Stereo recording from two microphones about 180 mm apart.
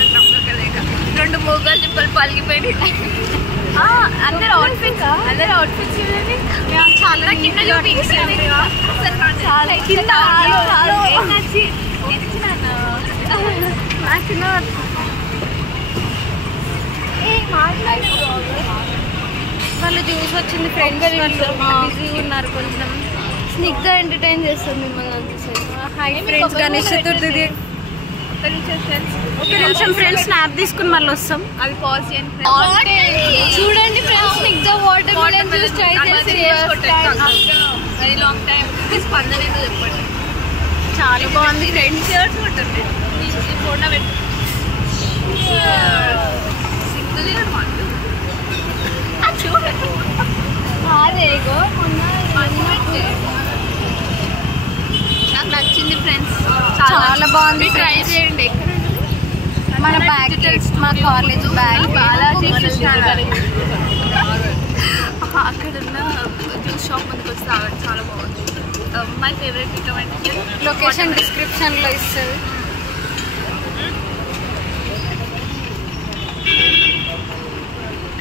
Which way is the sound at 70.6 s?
20° right (ahead or behind).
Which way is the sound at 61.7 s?
20° left (ahead or behind).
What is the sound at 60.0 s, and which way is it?
Speech, 20° right (ahead or behind).